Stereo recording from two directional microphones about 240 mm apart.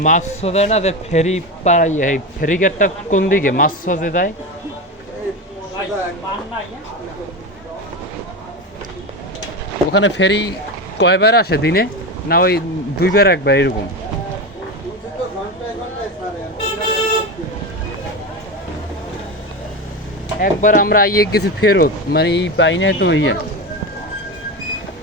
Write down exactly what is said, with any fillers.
মাছ দেয় না যে ফেরি পাড়াই এই ফেরি গেটটা কোন দিকে মাছ সজে দেয় ওখানে ফেরি কয়বার আসে দিনে না ওই দুইবার একবার এরকম একবার আমরা আইয়ে গেছি ফেরত মানে এই পাই না তো ইয়ে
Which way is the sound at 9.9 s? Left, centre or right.
Left.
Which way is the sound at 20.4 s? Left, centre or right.
Left.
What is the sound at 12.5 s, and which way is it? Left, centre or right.
Speech, left.